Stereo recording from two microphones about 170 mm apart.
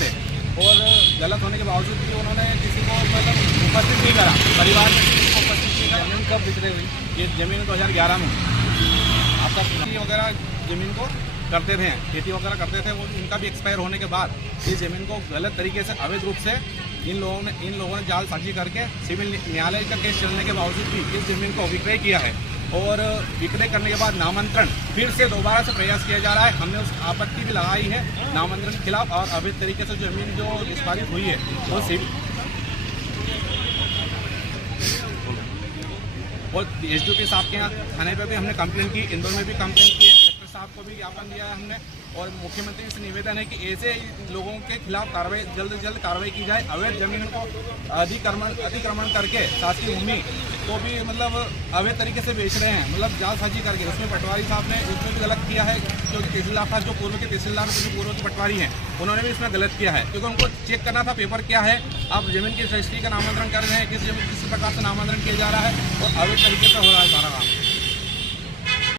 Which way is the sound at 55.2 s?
40° left (ahead or behind).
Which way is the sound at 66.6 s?
35° left (ahead or behind).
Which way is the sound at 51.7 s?
40° left (ahead or behind).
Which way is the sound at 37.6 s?
40° left (ahead or behind).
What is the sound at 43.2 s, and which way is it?
Speech, 40° left (ahead or behind).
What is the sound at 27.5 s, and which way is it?
Speech, 40° left (ahead or behind).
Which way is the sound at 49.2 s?
40° left (ahead or behind).